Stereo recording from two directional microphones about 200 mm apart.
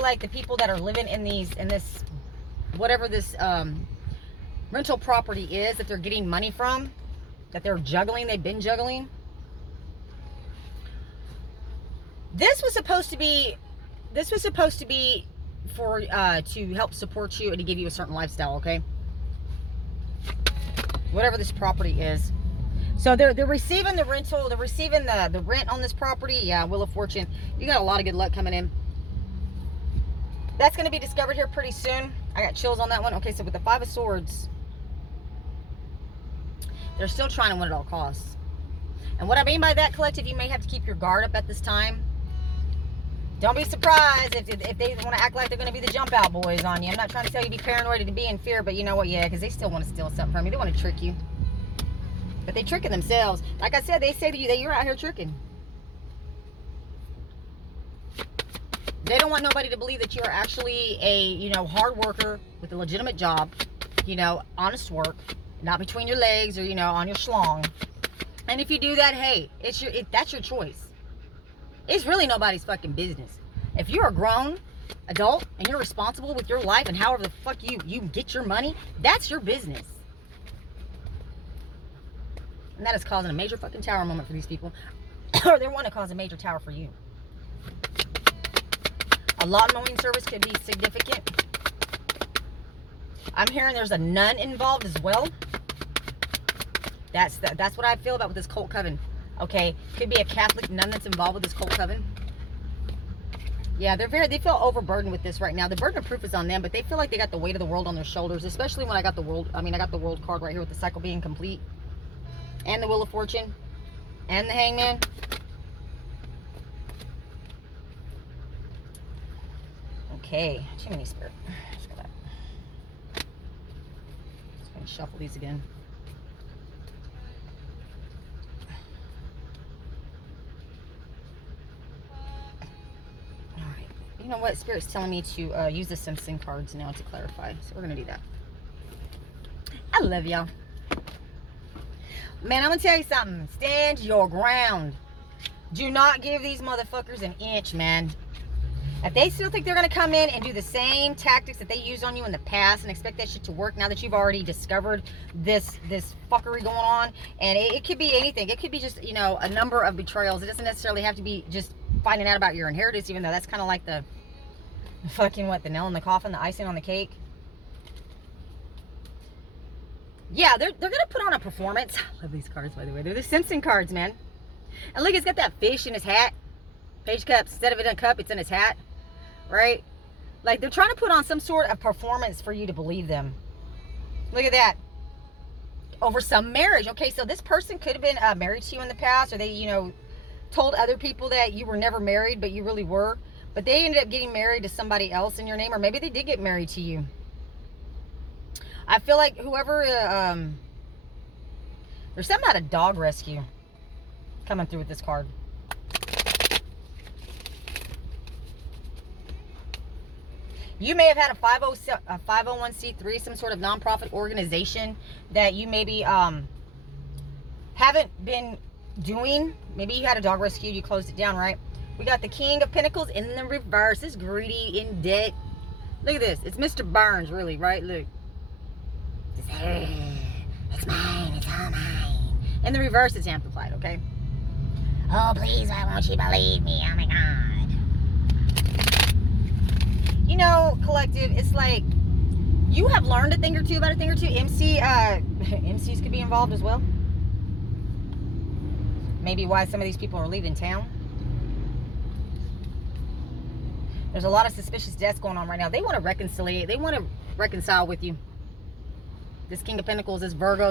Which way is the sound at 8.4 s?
10° right (ahead or behind).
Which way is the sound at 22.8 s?
5° right (ahead or behind).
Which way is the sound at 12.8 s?
15° right (ahead or behind).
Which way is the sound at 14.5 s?
15° right (ahead or behind).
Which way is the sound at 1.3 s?
20° right (ahead or behind).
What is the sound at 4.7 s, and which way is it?
Speech, 15° right (ahead or behind).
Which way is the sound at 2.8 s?
10° right (ahead or behind).